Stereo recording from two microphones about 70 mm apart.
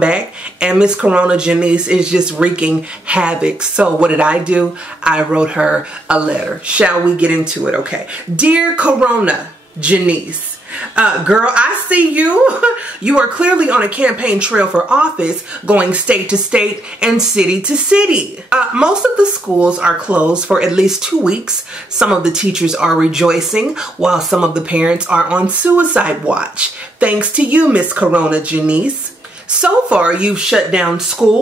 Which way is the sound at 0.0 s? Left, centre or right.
Centre.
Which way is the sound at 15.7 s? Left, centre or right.
Centre.